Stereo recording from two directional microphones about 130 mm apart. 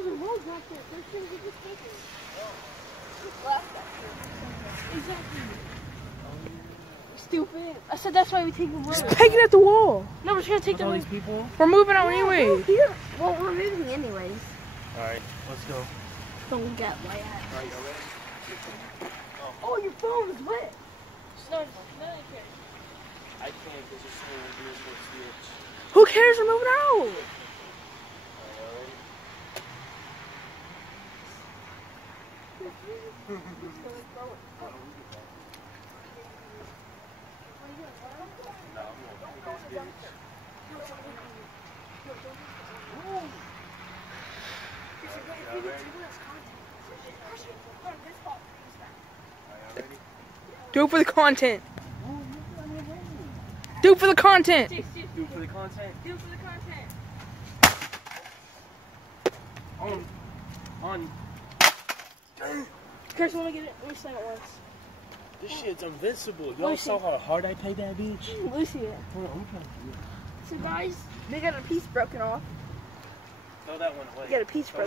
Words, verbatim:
There's a road back there. There's things you just take it. Just left up here. Exactly. Stupid. I said that's why we take the road. Just peg it at the wall. No, we're just gonna take the all these people. We're moving out yeah, anyway. Here. Well, we're moving anyways. Alright, let's go. Don't get wet. Alright, you ready? Oh. Oh, your phone is wet. It's not, not okay. I can't because there's so many years for switch. Who cares? We're moving out. Do it for the content. Do it for the content. Do it for the content. Do it for the content. On. On. Chris, let me get it. Let me slam it once. This shit's invincible. Y'all saw how hard I played that bitch? Lucy. Hold on, I'm trying to do it. So guys, they got a piece broken off. Throw that one away. You got a piece broken.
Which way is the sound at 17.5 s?
Centre (ahead or behind).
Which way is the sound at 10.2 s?
5° right (ahead or behind).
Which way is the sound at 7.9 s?
30° left (ahead or behind).